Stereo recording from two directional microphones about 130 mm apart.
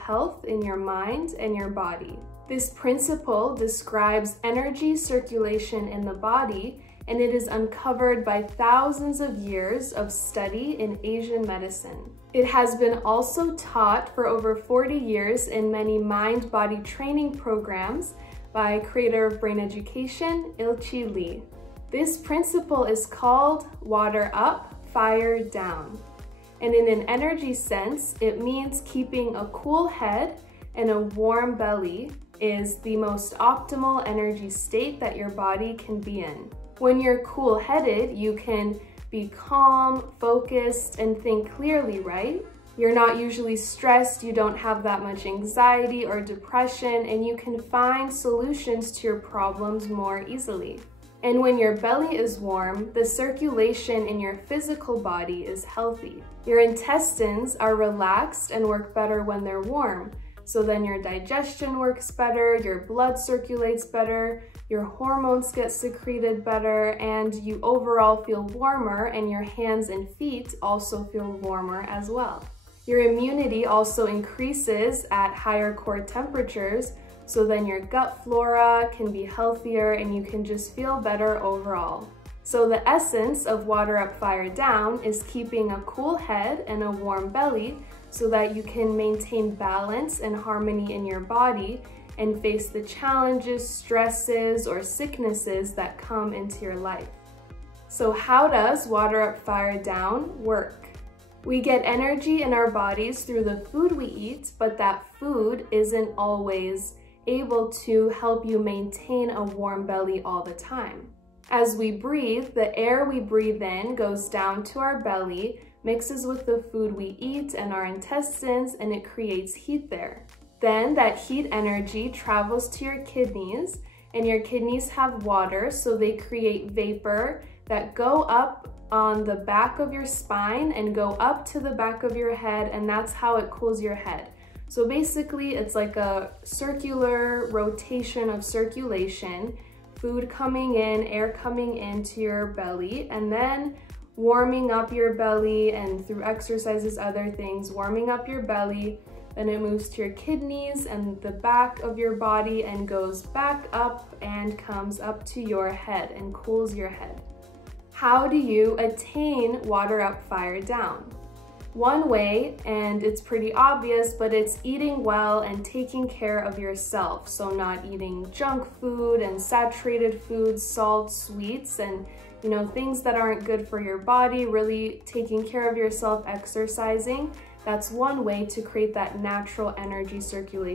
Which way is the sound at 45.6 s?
25° right (ahead or behind).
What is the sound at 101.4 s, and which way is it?
Speech, 20° right (ahead or behind).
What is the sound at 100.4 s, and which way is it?
Speech, centre (ahead or behind).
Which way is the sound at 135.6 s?
20° right (ahead or behind).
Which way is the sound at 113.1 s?
25° right (ahead or behind).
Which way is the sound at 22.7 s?
20° right (ahead or behind).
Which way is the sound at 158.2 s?
20° right (ahead or behind).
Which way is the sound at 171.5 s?
20° right (ahead or behind).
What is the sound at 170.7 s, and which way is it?
Music, 20° right (ahead or behind).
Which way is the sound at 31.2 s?
20° right (ahead or behind).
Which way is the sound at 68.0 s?
20° right (ahead or behind).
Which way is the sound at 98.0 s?
20° right (ahead or behind).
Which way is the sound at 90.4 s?
25° right (ahead or behind).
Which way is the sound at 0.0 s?
20° right (ahead or behind).